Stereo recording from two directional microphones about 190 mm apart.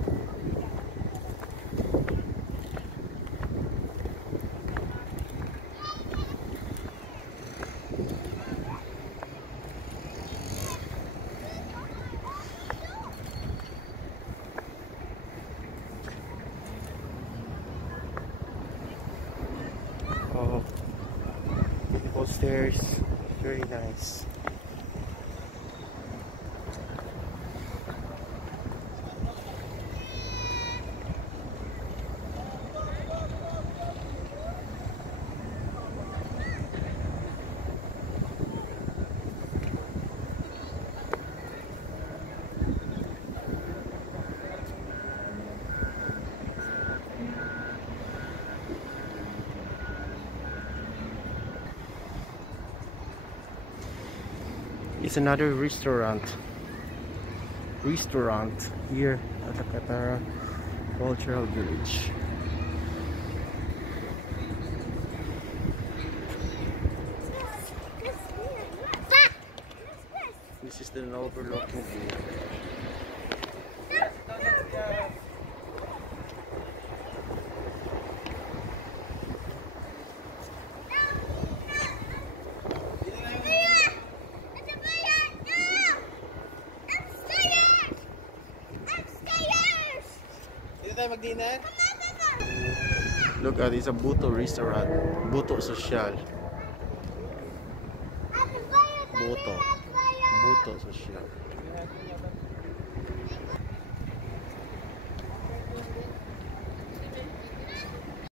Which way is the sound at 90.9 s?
40° left (ahead or behind).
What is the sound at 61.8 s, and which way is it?
Speech, 5° left (ahead or behind).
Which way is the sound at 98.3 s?
40° right (ahead or behind).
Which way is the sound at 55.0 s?
Centre (ahead or behind).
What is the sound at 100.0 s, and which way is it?
Child singing, 45° right (ahead or behind).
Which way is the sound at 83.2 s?
55° left (ahead or behind).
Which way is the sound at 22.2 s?
10° left (ahead or behind).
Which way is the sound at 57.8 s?
10° left (ahead or behind).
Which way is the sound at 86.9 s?
50° left (ahead or behind).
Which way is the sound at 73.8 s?
45° left (ahead or behind).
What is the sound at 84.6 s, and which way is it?
Children playing, 50° left (ahead or behind).